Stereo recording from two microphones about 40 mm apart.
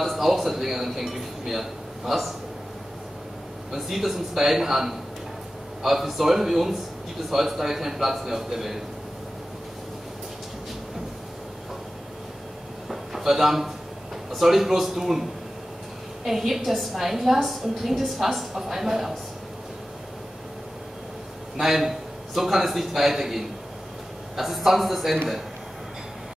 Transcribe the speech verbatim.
Das ist auch seit längerem kein Glück mehr. Was? Man sieht es uns beiden an. Aber für solche wie uns gibt es heutzutage keinen Platz mehr auf der Welt. Verdammt, was soll ich bloß tun? Er hebt das Weinglas und trinkt es fast auf einmal aus. Nein, so kann es nicht weitergehen. Das ist sonst das Ende.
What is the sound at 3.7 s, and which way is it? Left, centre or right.
A man's voice, centre.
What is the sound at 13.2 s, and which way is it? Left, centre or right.
Speech, centre.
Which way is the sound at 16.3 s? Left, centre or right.
Centre.